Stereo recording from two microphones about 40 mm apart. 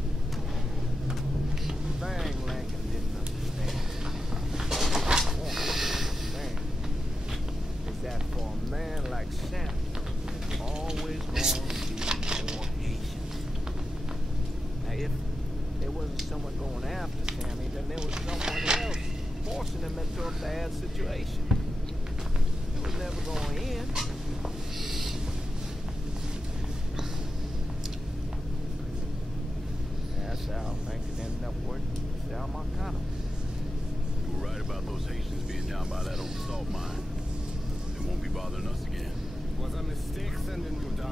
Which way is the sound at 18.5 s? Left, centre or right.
Centre.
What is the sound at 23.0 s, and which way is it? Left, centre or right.
Boat, centre.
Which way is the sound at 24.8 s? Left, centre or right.
Centre.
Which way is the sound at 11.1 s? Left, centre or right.
Centre.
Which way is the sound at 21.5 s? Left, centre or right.
Centre.